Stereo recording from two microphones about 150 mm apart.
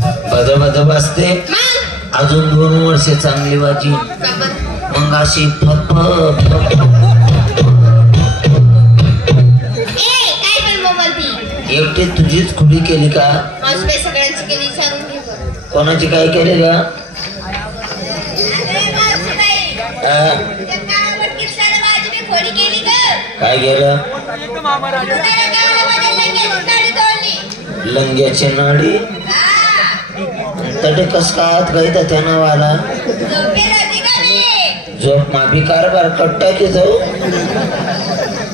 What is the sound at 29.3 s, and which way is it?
Children playing, 40° right (ahead or behind).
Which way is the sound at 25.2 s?
45° right (ahead or behind).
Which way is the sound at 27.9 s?
40° right (ahead or behind).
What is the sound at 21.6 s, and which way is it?
Speech, 40° right (ahead or behind).